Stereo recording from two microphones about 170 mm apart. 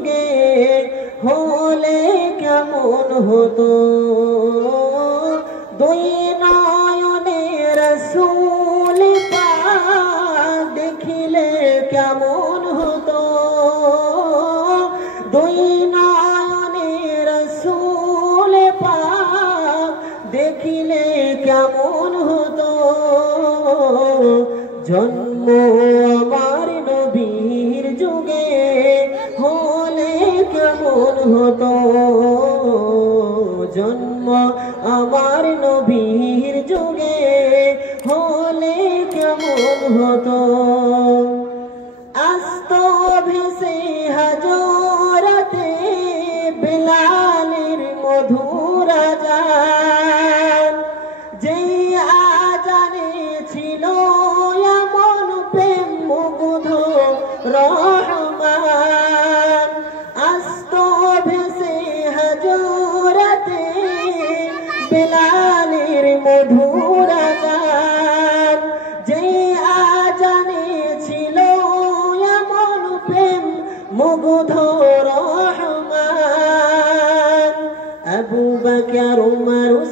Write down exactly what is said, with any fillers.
হলে কেমন হতো দুই নয়নে রাসূল পাক দেখিলে কেমন হতো দুই নয়নে রাসূল পাক দেখিলে কেমন হতো জন্ম আমার নবীর যুগে হলে কেমন হতো জন্ম আমার নবীর যুগে হলে কেমন হতো আস্ত ভেসে হাজরাতে বিলালের মধুর আযান যেই আযানে ছিল এমন প্রেম মুগ্ধ রহমান আস্ত ভেসে হাজরাতে বিলালের মধুর আযান যেই আযানে ছিল এমন প্রেম মুগ্ধ রহমান আবু বকর উমর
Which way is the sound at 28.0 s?
50° left (ahead or behind).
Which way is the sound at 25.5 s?
50° left (ahead or behind).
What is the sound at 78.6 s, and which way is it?
Mantra, 50° left (ahead or behind).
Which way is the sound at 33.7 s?
50° left (ahead or behind).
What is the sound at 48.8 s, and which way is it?
Music, 50° left (ahead or behind).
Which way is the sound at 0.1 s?
50° left (ahead or behind).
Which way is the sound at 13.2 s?
55° left (ahead or behind).